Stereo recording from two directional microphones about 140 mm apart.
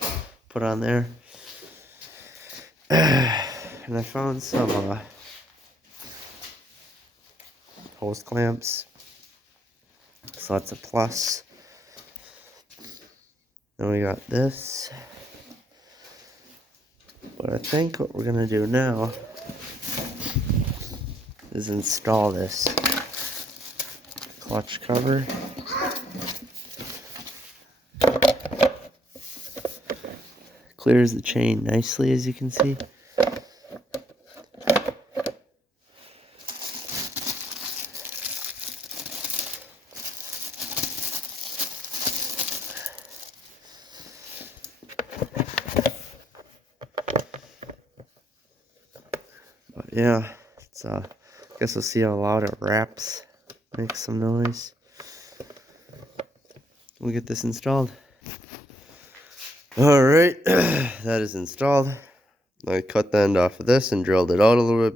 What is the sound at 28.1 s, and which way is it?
Crushing, 40° left (ahead or behind).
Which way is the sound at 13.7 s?
15° right (ahead or behind).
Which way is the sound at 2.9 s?
30° right (ahead or behind).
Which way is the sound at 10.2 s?
15° right (ahead or behind).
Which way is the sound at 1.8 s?
20° right (ahead or behind).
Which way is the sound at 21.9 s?
15° right (ahead or behind).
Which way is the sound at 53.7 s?
25° right (ahead or behind).